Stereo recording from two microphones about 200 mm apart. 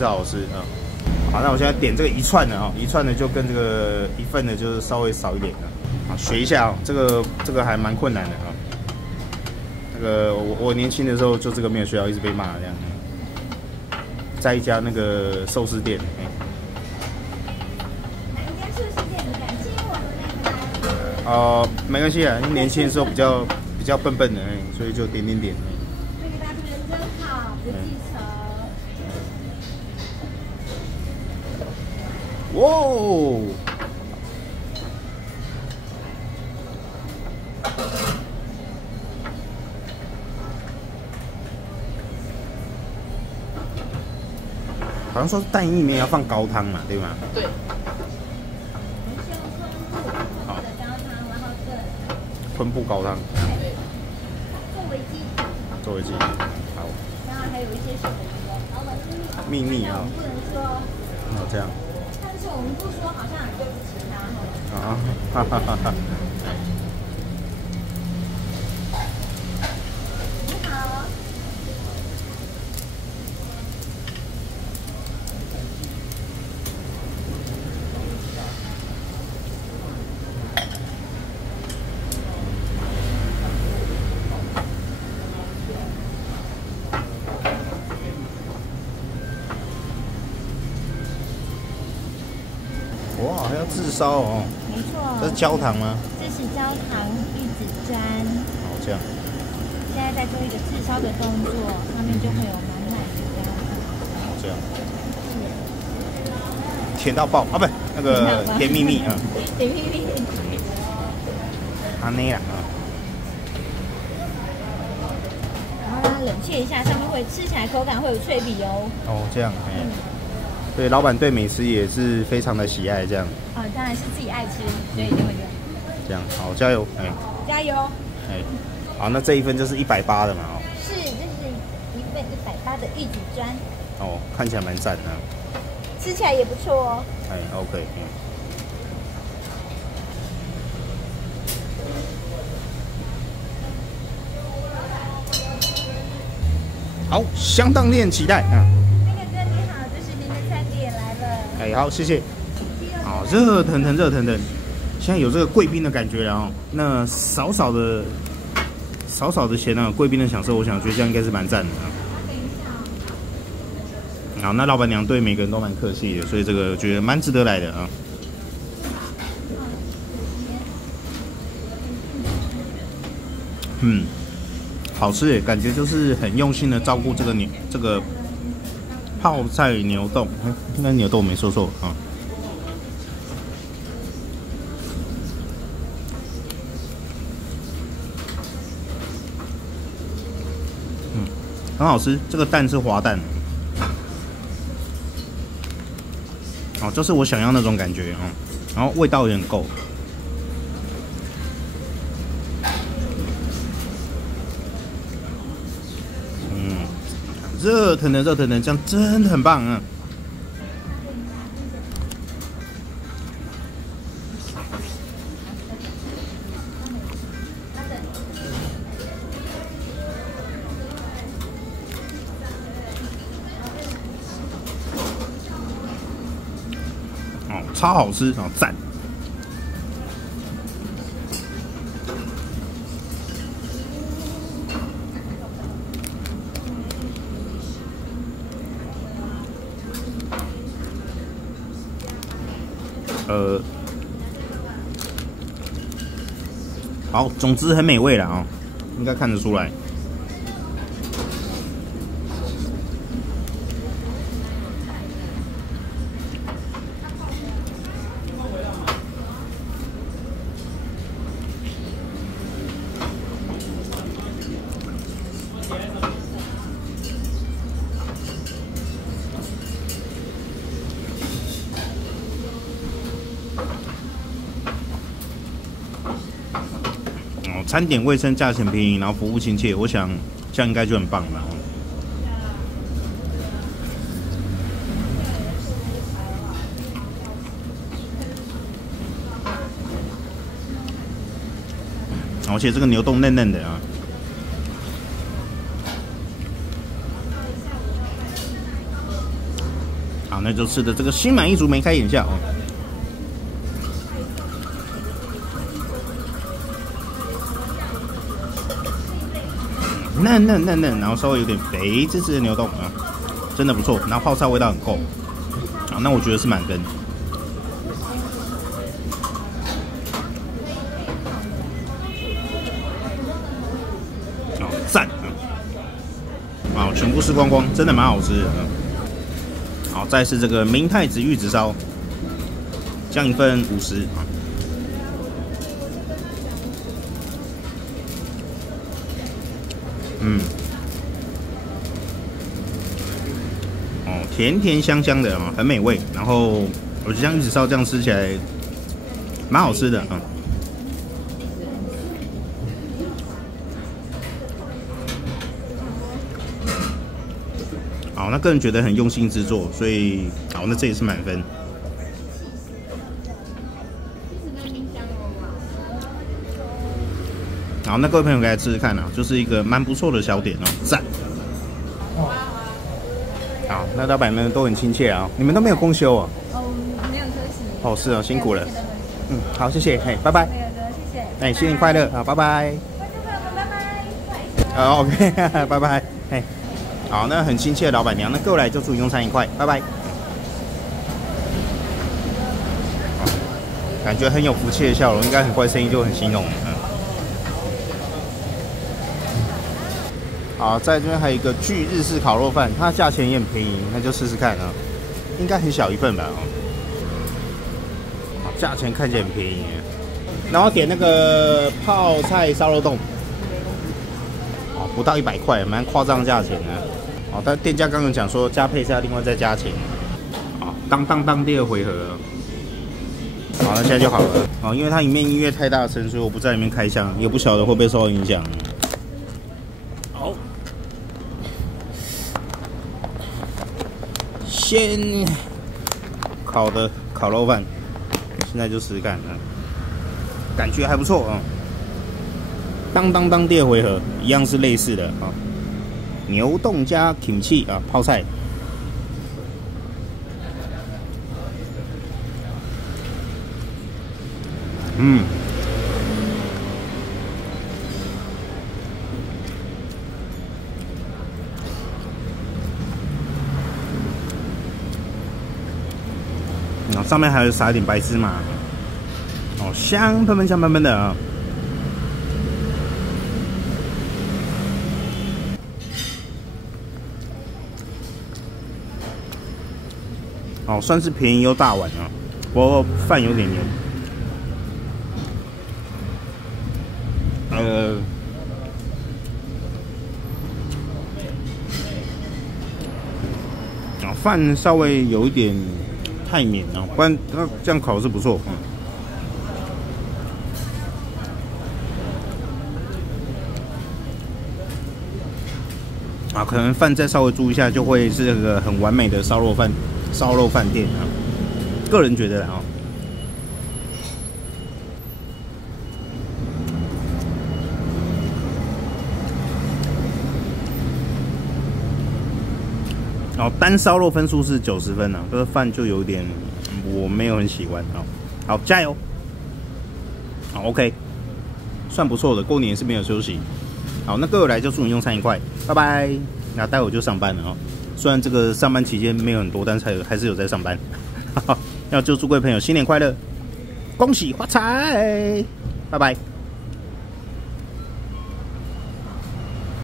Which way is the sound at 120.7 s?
10° left (ahead or behind).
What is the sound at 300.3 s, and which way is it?
Speech, 5° right (ahead or behind).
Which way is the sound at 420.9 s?
5° left (ahead or behind).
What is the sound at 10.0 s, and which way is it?
Speech, 5° right (ahead or behind).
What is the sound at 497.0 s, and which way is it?
Speech, 10° right (ahead or behind).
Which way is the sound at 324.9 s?
5° right (ahead or behind).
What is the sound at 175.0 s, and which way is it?
Speech, centre (ahead or behind).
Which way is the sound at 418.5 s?
10° right (ahead or behind).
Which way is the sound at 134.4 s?
15° right (ahead or behind).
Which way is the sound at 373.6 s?
5° right (ahead or behind).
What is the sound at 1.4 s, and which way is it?
Speech, 10° left (ahead or behind).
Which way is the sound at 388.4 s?
15° right (ahead or behind).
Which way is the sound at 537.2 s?
20° right (ahead or behind).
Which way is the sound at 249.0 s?
15° left (ahead or behind).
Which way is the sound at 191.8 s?
5° right (ahead or behind).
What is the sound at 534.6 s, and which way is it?
Speech, 10° right (ahead or behind).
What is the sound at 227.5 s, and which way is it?
Speech, 5° right (ahead or behind).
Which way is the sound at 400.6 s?
5° left (ahead or behind).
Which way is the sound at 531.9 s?
10° left (ahead or behind).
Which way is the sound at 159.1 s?
10° right (ahead or behind).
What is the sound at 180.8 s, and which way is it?
Speech, 20° right (ahead or behind).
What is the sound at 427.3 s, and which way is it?
Speech, 30° right (ahead or behind).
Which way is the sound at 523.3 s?
10° right (ahead or behind).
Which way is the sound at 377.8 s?
5° right (ahead or behind).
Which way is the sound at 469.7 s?
10° right (ahead or behind).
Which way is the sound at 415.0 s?
Centre (ahead or behind).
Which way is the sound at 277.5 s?
Centre (ahead or behind).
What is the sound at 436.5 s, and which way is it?
Speech, 20° right (ahead or behind).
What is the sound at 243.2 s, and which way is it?
Speech, 10° right (ahead or behind).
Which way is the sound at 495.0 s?
25° right (ahead or behind).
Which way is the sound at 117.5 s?
35° left (ahead or behind).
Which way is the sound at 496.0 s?
25° right (ahead or behind).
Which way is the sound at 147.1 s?
Centre (ahead or behind).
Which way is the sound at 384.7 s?
Centre (ahead or behind).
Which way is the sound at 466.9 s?
15° right (ahead or behind).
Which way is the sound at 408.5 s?
10° left (ahead or behind).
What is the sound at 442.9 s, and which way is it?
A man's voice, 25° right (ahead or behind).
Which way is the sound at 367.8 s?
Centre (ahead or behind).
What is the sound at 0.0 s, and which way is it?
Speech, 5° right (ahead or behind).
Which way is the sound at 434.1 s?
25° right (ahead or behind).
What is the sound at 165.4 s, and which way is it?
A man's voice, 15° left (ahead or behind).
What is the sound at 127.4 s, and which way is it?
A woman's voice, 25° left (ahead or behind).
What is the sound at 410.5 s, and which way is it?
Speech, 20° right (ahead or behind).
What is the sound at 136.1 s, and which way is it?
A woman's voice, 25° right (ahead or behind).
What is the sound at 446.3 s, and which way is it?
A man's voice, 15° right (ahead or behind).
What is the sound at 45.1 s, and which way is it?
Speech, 10° right (ahead or behind).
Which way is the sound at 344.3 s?
Centre (ahead or behind).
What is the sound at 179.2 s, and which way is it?
Speech, centre (ahead or behind).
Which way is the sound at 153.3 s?
5° right (ahead or behind).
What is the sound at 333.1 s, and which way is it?
Speech, centre (ahead or behind).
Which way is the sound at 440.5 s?
10° right (ahead or behind).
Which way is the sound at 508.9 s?
25° right (ahead or behind).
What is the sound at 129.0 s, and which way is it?
Speech, 10° right (ahead or behind).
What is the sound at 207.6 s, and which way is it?
A man's voice, 5° right (ahead or behind).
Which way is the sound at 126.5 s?
5° left (ahead or behind).